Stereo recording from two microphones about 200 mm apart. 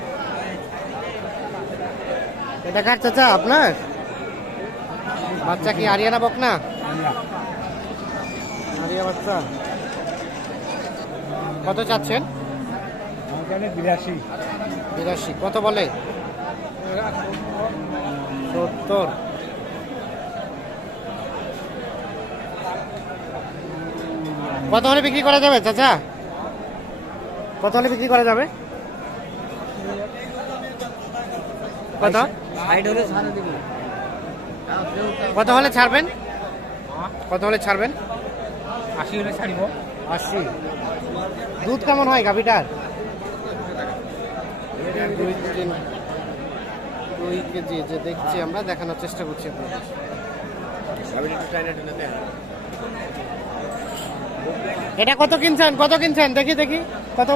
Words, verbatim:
এটা কার চাচা আপনার? বাচ্চা কি আরিয়ানা বকনা? আরিয়া বাচ্চা। কত চাচ্ছেন? বিরাশি। বিরাশি। কত বলে? সত্তর। কত হলে বিক্রি করা যাবে চাচা? কত হলে বিক্রি করা যাবে? কত কত হলে ছাড়বেন? কত হলে ছাড়বেন? আশি হলে ছাড়ব। আশি। দুধ কেমন হয় গাভীটার? দুই তিন দুই কেজি যে দেখছি আমরা, দেখানোর চেষ্টা করছি আপনাদের। এটা কত কিনছেন? কত কিনছেন? দেখি দেখি কত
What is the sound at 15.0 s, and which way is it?
Speech, centre (ahead or behind).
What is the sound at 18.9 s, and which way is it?
Speech, 10° left (ahead or behind).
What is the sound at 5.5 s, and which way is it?
Speech, centre (ahead or behind).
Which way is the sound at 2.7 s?
15° left (ahead or behind).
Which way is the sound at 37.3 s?
Centre (ahead or behind).